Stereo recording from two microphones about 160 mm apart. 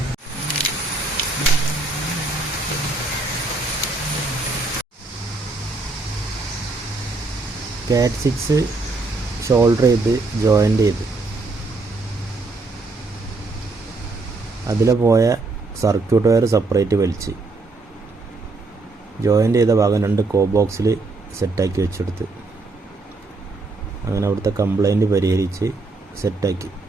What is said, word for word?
കാറ്റ് six shoulder ചെയ്ത് joint ചെയ്ത് അതിലെ പോയ സർക്യൂട്ട് വയർ സെപ്പറേറ്റ് വലിച്ച് ജോയിൻ്റ് ചെയ്ത ഭാഗം രണ്ട് കോ ബോക്സിൽ സെറ്റാക്കി വെച്ചെടുത്ത് അങ്ങനെ അവിടുത്തെ കംപ്ലൈൻറ്റ് പരിഹരിച്ച് സെറ്റാക്കി.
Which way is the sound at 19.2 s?
20° right (ahead or behind).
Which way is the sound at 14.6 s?
20° right (ahead or behind).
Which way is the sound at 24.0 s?
20° right (ahead or behind).